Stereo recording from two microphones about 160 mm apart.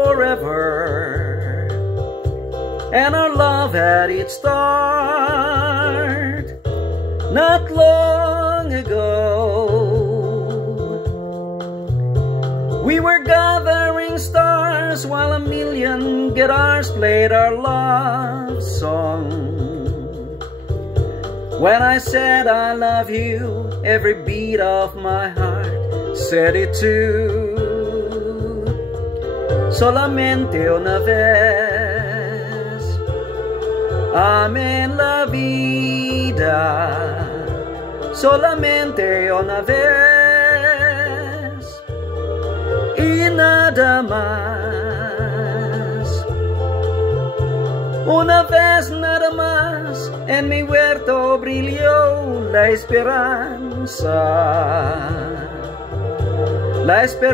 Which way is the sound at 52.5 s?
25° right (ahead or behind).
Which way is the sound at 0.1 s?
20° right (ahead or behind).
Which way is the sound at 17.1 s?
20° right (ahead or behind).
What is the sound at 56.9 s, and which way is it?
Music, 30° right (ahead or behind).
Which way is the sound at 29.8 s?
25° right (ahead or behind).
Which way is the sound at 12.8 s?
25° right (ahead or behind).